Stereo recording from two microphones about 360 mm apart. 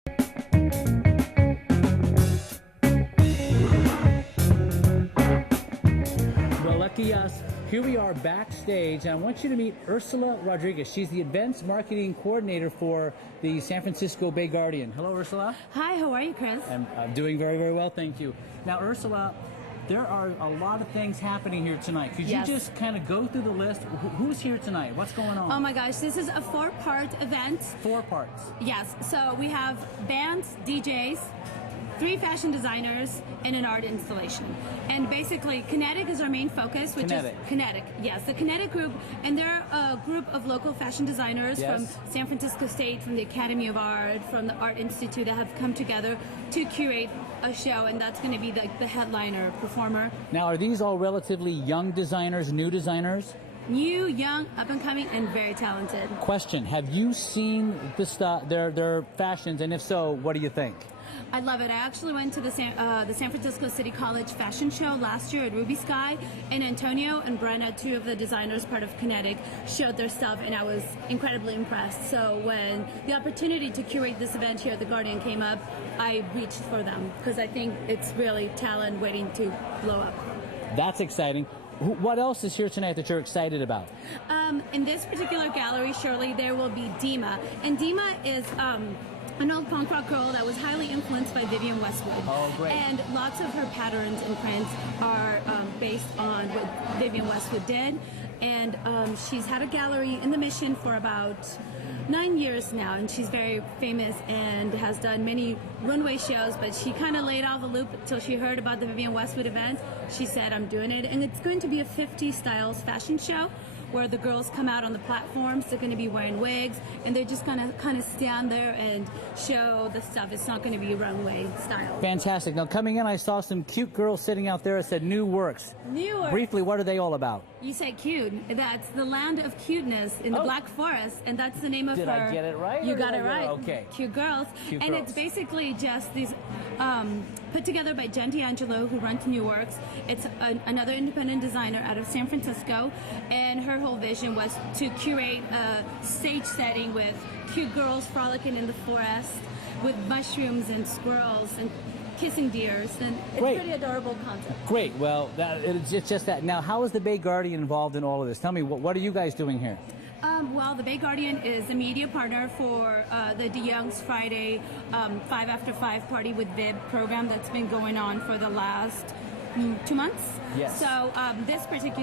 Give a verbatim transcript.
Well, lucky us. Here we are backstage, and I want you to meet Ursula Rodriguez. She's the events marketing coordinator for the San Francisco Bay Guardian. Hello, Ursula. Hi, how are you, Chris? I'm, I'm doing very, very well, thank you. Now, Ursula, there are a lot of things happening here tonight. Could yes. you just kind of go through the list? Who's here tonight? What's going on? Oh my gosh, this is a four-part event. Four parts. Yes, so we have bands, D Js, three fashion designers, and an art installation. And basically, Kinetic is our main focus, which Kinetic. is Kinetic. Yes, the Kinetic Group, and they're a group of local fashion designers yes. from San Francisco State, from the Academy of Art, from the Art Institute that have come together to curate a show, and that's going to be the, the headliner performer. Now, are these all relatively young designers, new designers? New, young, up-and-coming, and very talented. Question, have you seen the stuff, their, their fashions, and if so, what do you think? I love it. I actually went to the San, uh, the San Francisco City College fashion show last year at Ruby Sky, and Antonio and Brenna, two of the designers part of Kinetic, showed their stuff, and I was incredibly impressed. So when the opportunity to curate this event here at the Guardian came up, I reached for them because I think it's really talent waiting to blow up. That's exciting. What else is here tonight that you're excited about? Um, in this particular gallery, Shirley, there will be Dima, and Dima is um, an old punk rock girl that was highly influenced by Vivienne Westwood. Oh, great. And lots of her patterns and prints are um, based on what Vivienne Westwood did. And um, she's had a gallery in the Mission for about nine years now, and she's very famous and has done many runway shows, but she kind of laid off the loop until she heard about the Vivienne Westwood event. She said, I'm doing it, and it's going to be a fifty styles fashion show where the girls come out on the platforms. They're going to be wearing wigs, and they're just going to kind of stand there and show the stuff. It's not going to be runway style. Fantastic. Now, coming in, I saw some cute girls sitting out there that said New Works. New Works. Briefly, what are they all about? You said cute. That's the land of cuteness in the oh. Black Forest, and that's the name of did her. Did I get it right? You got it right. Okay. Cute girls. Cute and girls. It's basically just these um, put together by Jen D'Angelo, who runs New Works. It's a, another independent designer out of San Francisco, and her whole vision was to curate a stage setting with cute girls frolicking in the forest with mushrooms and squirrels and kissing deers, and it's Great. pretty adorable concept. Great. Well, that, it's, it's just that. Now, how is the Bay Guardian involved in all of this? Tell me, what, what are you guys doing here? Um, well, the Bay Guardian is a media partner for uh, the DeYoung's Friday um, Five After Five Party with Vib program that's been going on for the last mm, two months. Yes. So um, this particular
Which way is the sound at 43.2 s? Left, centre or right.
Right.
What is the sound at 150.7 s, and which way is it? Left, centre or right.
Speech, right.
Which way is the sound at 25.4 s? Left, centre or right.
Right.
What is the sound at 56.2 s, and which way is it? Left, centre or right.
Speech, centre.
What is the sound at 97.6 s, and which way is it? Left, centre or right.
Speech, right.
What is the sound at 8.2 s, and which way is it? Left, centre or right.
Speech, left.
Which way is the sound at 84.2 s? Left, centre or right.
Right.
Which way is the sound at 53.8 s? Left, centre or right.
Right.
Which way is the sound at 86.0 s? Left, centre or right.
Right.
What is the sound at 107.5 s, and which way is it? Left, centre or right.
A woman's voice, right.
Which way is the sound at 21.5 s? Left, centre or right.
Left.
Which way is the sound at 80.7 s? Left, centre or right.
Centre.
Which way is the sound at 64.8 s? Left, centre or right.
Right.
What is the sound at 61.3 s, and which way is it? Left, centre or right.
A woman's voice, right.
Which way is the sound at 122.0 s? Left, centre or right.
Centre.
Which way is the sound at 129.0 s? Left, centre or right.
Right.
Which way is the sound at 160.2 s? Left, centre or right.
Right.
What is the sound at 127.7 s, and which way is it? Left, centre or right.
A woman's voice, right.